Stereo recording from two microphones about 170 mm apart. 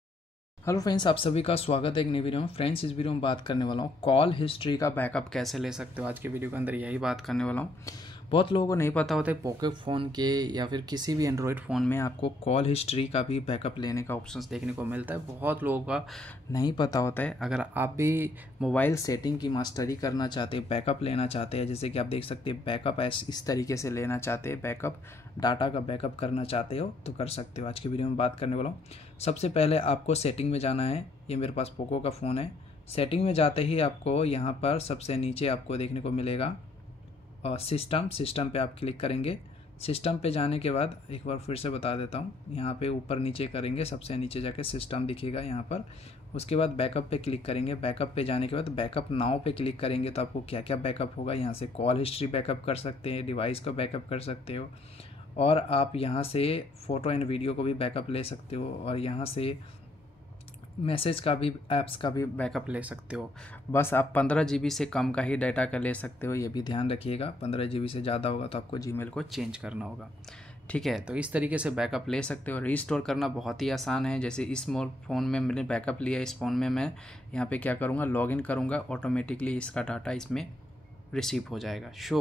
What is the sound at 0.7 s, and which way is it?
Speech, 25° left (ahead or behind).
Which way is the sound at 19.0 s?
20° left (ahead or behind).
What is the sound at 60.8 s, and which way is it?
Speech, 35° left (ahead or behind).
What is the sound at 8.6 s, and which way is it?
Speech, 15° left (ahead or behind).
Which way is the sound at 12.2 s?
35° left (ahead or behind).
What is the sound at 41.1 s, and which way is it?
Speech, 35° left (ahead or behind).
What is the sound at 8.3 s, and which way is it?
Speech, 30° left (ahead or behind).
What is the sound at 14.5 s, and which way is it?
Speech, 10° right (ahead or behind).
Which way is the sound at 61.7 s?
30° left (ahead or behind).